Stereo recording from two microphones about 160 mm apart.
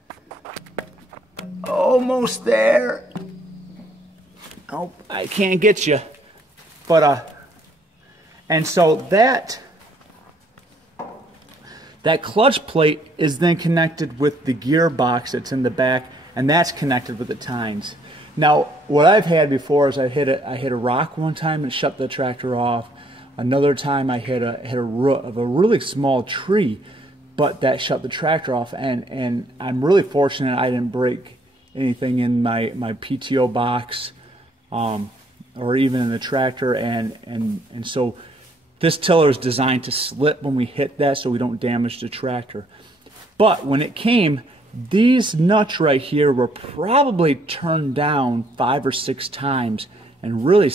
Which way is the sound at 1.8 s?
Centre (ahead or behind).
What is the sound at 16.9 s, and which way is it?
A man's voice, 25° right (ahead or behind).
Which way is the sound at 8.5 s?
20° right (ahead or behind).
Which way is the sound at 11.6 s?
25° right (ahead or behind).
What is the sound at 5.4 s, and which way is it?
Speech, 55° right (ahead or behind).